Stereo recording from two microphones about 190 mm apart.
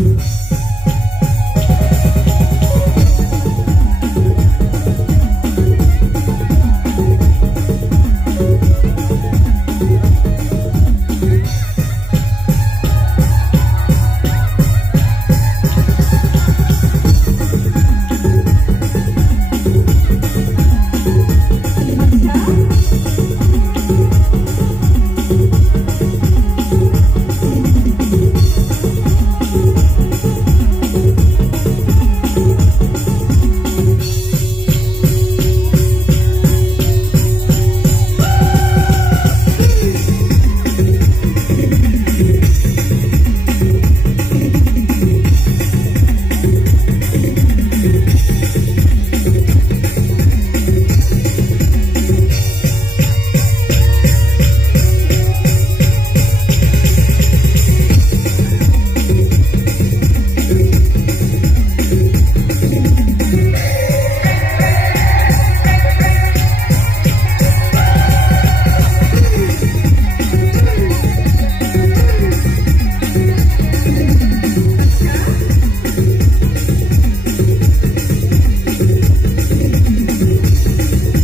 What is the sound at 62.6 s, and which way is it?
Music, 60° left (ahead or behind).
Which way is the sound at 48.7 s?
65° left (ahead or behind).